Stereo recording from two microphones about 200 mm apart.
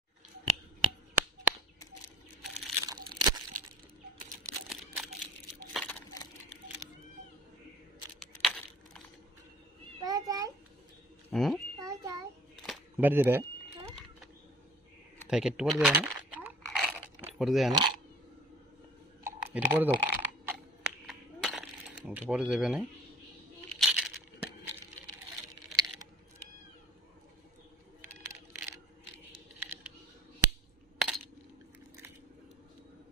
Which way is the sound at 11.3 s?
Centre (ahead or behind).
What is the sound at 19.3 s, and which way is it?
Typing, 10° right (ahead or behind).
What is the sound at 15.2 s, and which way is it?
Speech, 5° right (ahead or behind).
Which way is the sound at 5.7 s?
5° left (ahead or behind).